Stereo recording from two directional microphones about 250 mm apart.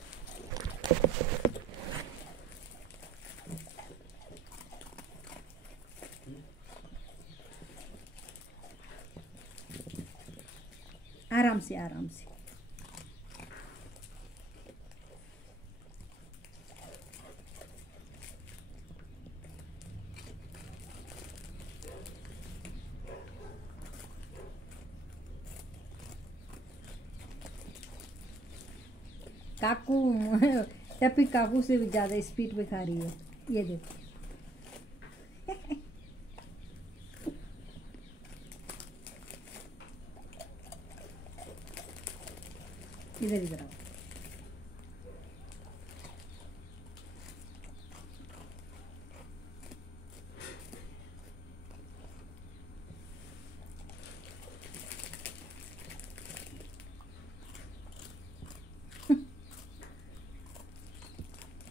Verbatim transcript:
आराम से आराम से काकू टपी काकू से भी ज़्यादा स्पीड पे खा रही है। ये देखो इधर इधर आओ।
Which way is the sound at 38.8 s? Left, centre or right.
Centre.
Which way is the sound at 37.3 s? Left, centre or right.
Centre.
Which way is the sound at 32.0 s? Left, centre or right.
Centre.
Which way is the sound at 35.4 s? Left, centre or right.
Centre.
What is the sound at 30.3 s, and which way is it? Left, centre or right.
A woman's voice, left.